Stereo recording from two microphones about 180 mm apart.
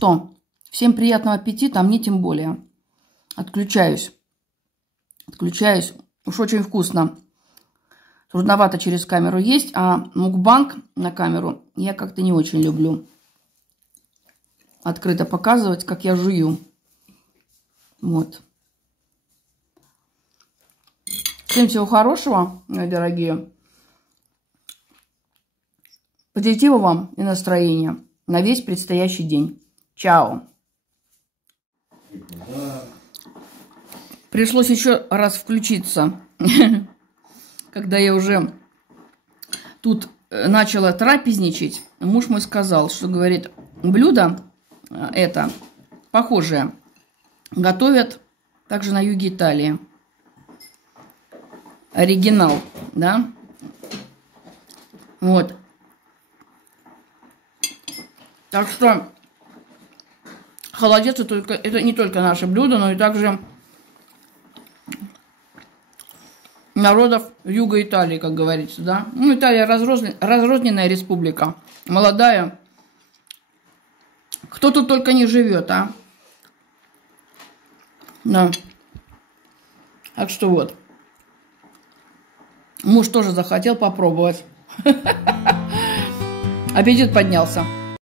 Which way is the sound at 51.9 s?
70° right (ahead or behind).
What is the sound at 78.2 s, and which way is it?
Speech, 75° right (ahead or behind).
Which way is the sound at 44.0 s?
90° right.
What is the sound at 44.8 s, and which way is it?
A woman's voice, 85° right.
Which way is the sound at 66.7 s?
80° right.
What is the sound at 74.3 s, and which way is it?
Speech, 80° right.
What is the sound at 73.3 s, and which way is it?
Biting, 80° right.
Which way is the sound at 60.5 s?
75° right (ahead or behind).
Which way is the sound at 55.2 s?
90° right.